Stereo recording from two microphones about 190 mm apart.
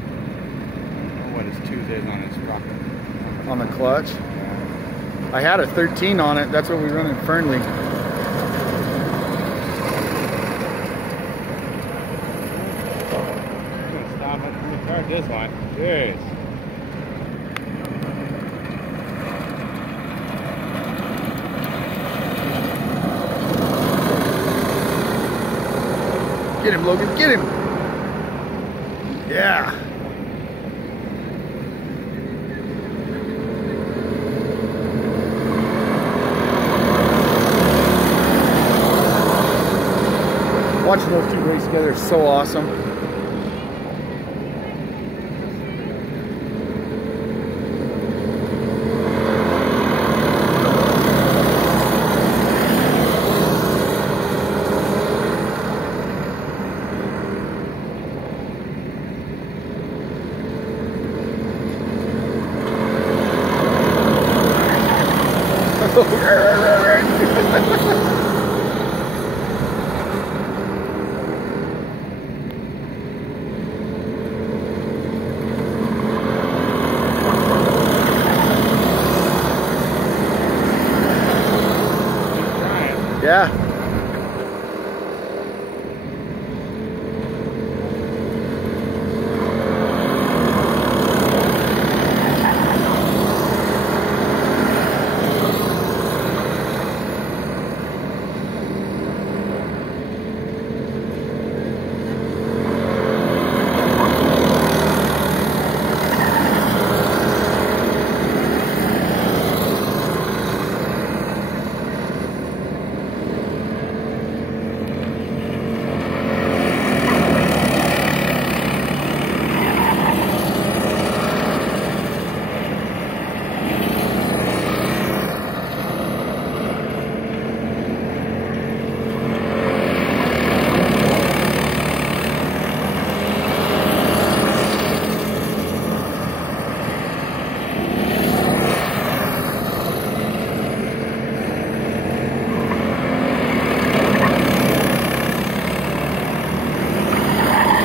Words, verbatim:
What his tooth is on his sprocket. On the clutch? Yeah. I had a thirteen on it. That's what we run in Fernley. I'm gonna stop it. Let me card this one. Cheers. Get him, Logan, get him! Yeah! Watching those two race together is so awesome. Yeah.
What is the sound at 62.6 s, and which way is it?
Vehicle, centre (ahead or behind).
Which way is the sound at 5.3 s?
10° left (ahead or behind).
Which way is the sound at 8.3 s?
15° left (ahead or behind).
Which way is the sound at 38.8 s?
25° left (ahead or behind).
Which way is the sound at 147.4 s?
45° left (ahead or behind).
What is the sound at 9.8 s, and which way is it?
Vehicle, centre (ahead or behind).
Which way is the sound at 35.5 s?
Centre (ahead or behind).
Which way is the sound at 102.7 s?
Centre (ahead or behind).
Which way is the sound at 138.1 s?
25° left (ahead or behind).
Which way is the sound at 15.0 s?
40° left (ahead or behind).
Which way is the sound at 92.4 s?
40° left (ahead or behind).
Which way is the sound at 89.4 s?
5° left (ahead or behind).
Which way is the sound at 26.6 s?
10° left (ahead or behind).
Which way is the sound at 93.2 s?
20° left (ahead or behind).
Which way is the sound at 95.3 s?
30° left (ahead or behind).